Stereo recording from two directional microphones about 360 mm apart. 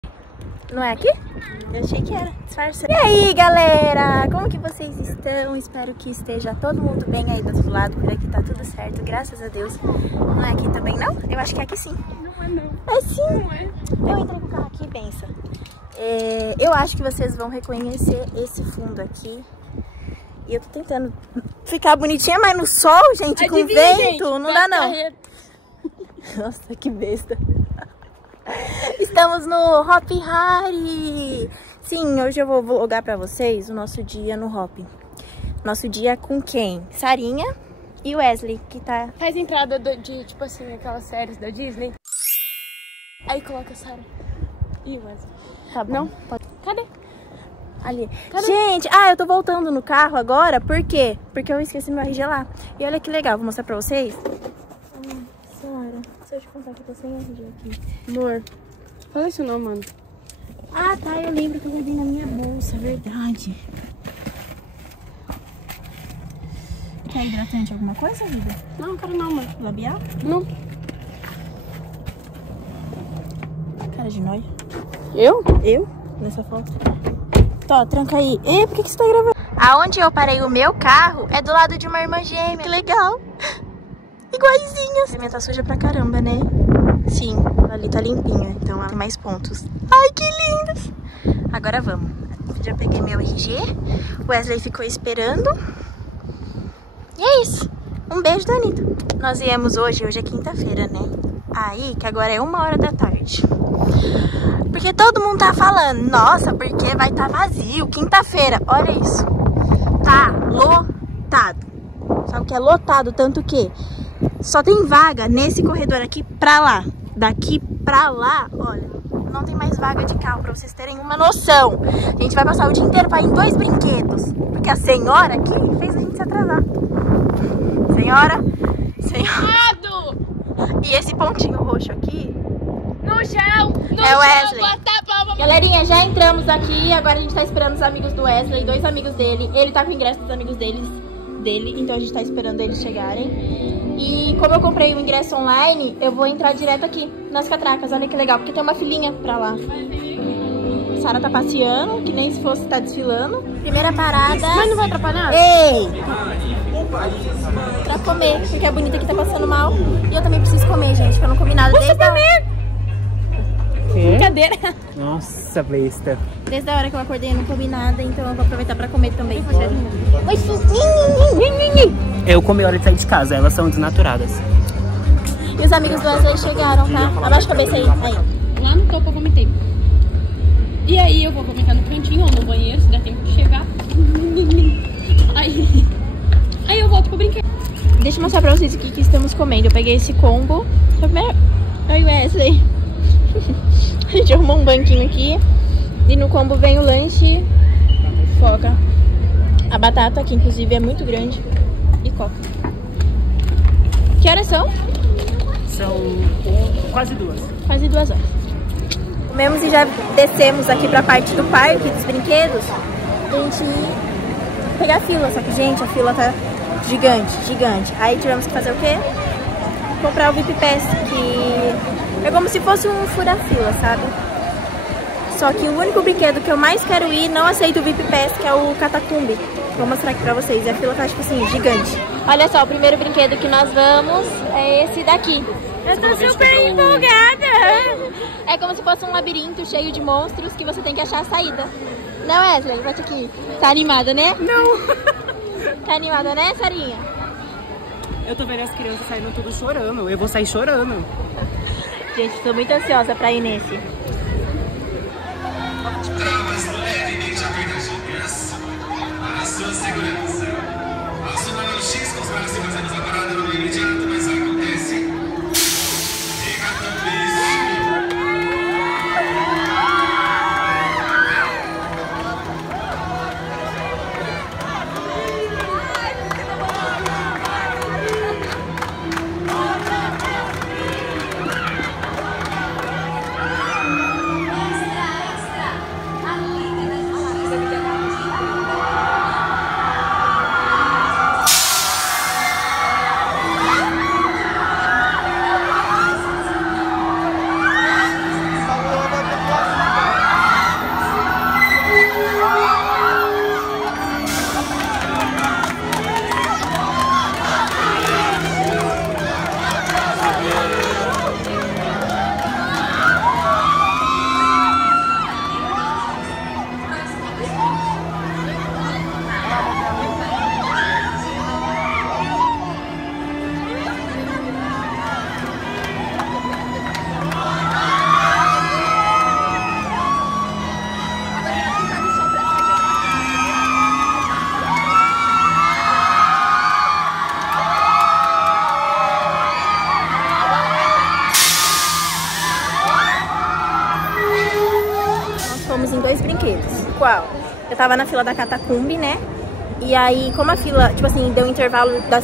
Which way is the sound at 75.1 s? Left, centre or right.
Centre.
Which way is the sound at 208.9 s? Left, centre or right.
Centre.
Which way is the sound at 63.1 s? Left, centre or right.
Centre.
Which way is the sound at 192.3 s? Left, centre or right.
Centre.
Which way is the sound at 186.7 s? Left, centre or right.
Centre.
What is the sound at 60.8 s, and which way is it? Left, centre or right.
A woman's voice, right.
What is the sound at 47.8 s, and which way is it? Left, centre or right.
Speech, centre.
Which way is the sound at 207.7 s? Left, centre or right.
Centre.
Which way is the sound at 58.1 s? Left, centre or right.
Centre.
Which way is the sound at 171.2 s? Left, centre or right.
Centre.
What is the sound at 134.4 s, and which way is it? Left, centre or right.
Speech, centre.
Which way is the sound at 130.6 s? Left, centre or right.
Centre.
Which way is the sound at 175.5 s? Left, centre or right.
Centre.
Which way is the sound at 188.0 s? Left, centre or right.
Centre.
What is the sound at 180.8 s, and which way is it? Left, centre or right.
A woman's voice, centre.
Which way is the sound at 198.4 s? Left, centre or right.
Left.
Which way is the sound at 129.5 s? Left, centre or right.
Centre.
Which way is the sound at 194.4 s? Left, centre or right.
Centre.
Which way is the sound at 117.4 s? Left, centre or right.
Centre.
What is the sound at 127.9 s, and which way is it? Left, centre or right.
Speech, centre.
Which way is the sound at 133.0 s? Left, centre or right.
Centre.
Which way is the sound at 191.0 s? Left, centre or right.
Centre.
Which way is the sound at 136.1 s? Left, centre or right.
Centre.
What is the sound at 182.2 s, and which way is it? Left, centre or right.
Speech, centre.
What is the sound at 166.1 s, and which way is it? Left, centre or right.
Speech, centre.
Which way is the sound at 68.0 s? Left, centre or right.
Right.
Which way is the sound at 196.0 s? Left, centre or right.
Centre.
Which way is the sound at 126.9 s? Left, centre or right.
Right.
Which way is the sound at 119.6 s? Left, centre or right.
Centre.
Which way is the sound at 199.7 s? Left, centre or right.
Centre.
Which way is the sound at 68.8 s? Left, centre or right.
Centre.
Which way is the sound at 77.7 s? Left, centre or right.
Centre.